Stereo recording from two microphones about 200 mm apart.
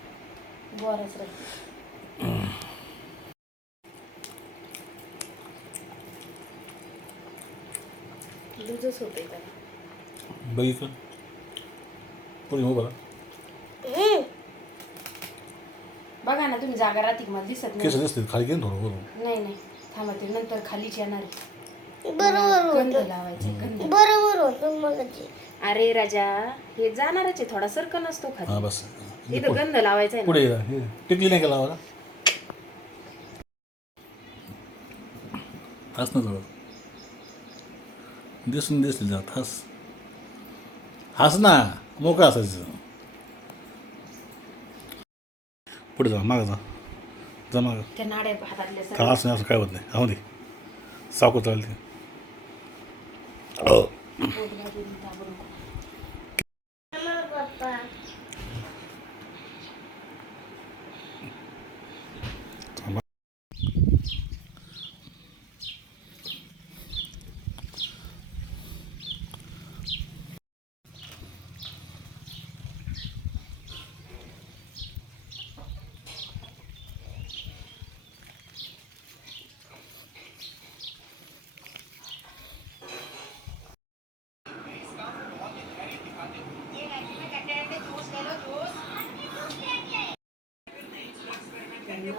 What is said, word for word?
बरंच राहील. लूजच होते त्याला. बघितलं कोणी हो बघा. बघा ना तुम्ही, जागा राहते मला दिसत नाही. केस दिसते खाली घेऊन थोडं बोलू. नाही नाही थांबा, ते नंतर खालीच येणार. बरोबर गंध लावायचे. बरोबर होतं मला. अरे राजा हे जाणारच आहे, थोडा सर्कल नसतो खाली. हां बस इथं गंध लावायचा आहे. पुढे टिकली नाही का लावायला हस ना थोडं. दिसून दिसली जात. हस हस ना, मोकळं असायचं. पुढे जा, मागं जा, जा मागं. त्या नाड्या हातातल्या का असं असं काय होत नाही. हो दे सावको चालते.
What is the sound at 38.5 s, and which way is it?
A woman's voice, 15° left (ahead or behind).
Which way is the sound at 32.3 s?
20° left (ahead or behind).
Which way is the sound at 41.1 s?
15° left (ahead or behind).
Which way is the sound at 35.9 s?
10° left (ahead or behind).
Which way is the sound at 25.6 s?
10° left (ahead or behind).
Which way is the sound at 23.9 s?
Centre (ahead or behind).